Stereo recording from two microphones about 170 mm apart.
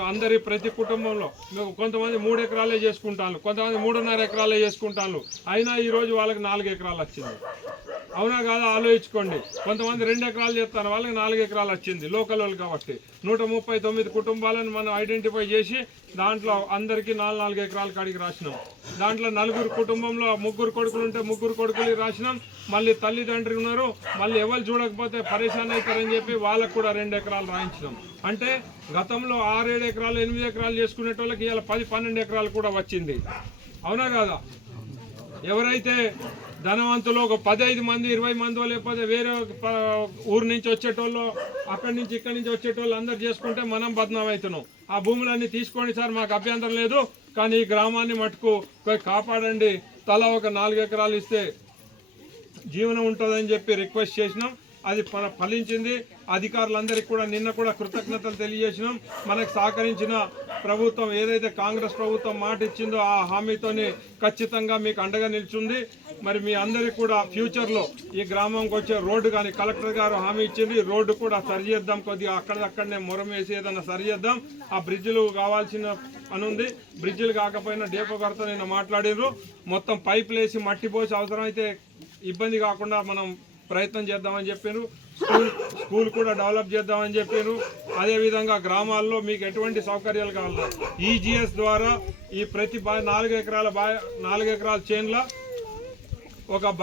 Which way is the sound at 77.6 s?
45° right (ahead or behind).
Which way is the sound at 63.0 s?
45° right (ahead or behind).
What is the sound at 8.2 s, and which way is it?
Speech, 50° right (ahead or behind).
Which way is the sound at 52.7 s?
45° right (ahead or behind).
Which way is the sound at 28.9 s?
50° right (ahead or behind).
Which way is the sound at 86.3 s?
50° right (ahead or behind).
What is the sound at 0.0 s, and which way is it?
Speech, 55° right (ahead or behind).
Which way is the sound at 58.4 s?
50° right (ahead or behind).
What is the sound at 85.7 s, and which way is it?
Speech, 40° right (ahead or behind).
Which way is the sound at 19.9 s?
45° right (ahead or behind).